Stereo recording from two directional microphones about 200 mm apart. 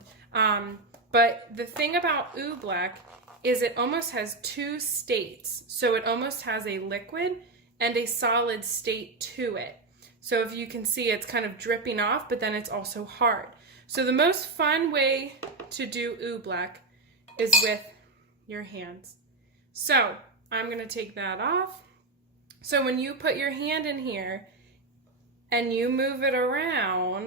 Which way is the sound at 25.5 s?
55° right (ahead or behind).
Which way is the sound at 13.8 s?
55° right (ahead or behind).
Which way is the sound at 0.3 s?
55° right (ahead or behind).